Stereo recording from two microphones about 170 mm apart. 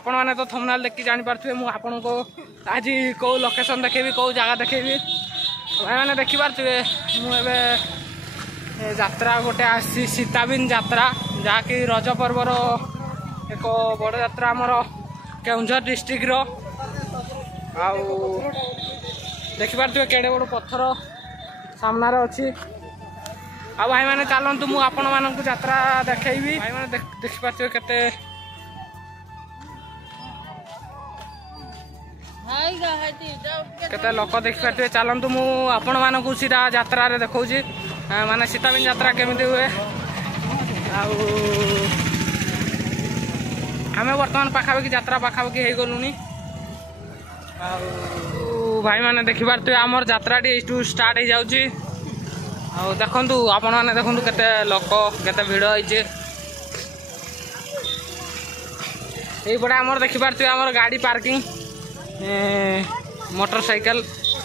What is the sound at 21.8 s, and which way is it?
Speech, 25° left (ahead or behind).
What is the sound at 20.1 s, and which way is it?
Speech, 55° left (ahead or behind).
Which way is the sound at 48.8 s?
15° left (ahead or behind).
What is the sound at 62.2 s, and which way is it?
Speech, 30° left (ahead or behind).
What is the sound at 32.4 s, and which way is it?
Speech, 35° right (ahead or behind).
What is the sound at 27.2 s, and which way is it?
Speech, 20° left (ahead or behind).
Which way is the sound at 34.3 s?
10° left (ahead or behind).